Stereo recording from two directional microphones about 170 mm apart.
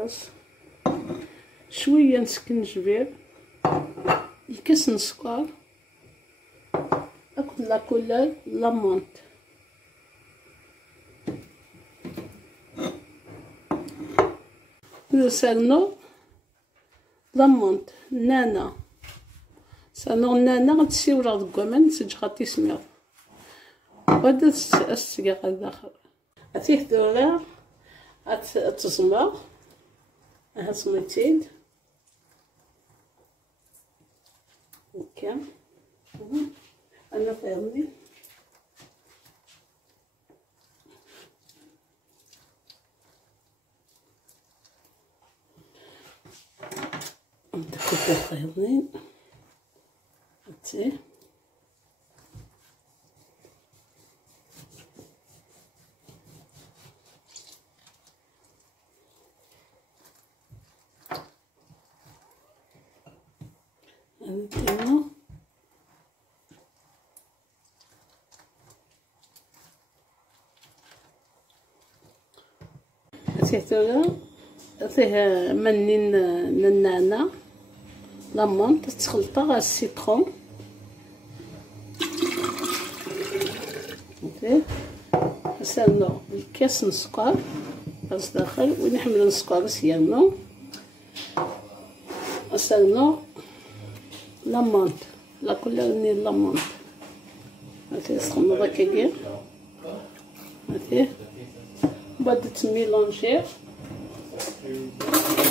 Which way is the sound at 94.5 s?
10° left (ahead or behind).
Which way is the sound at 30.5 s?
55° right (ahead or behind).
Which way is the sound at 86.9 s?
15° left (ahead or behind).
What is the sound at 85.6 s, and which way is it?
Speech, 35° left (ahead or behind).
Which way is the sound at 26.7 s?
40° right (ahead or behind).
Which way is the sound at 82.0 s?
5° right (ahead or behind).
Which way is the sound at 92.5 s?
30° left (ahead or behind).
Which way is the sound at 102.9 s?
30° left (ahead or behind).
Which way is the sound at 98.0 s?
Centre (ahead or behind).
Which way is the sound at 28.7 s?
50° right (ahead or behind).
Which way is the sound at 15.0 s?
Centre (ahead or behind).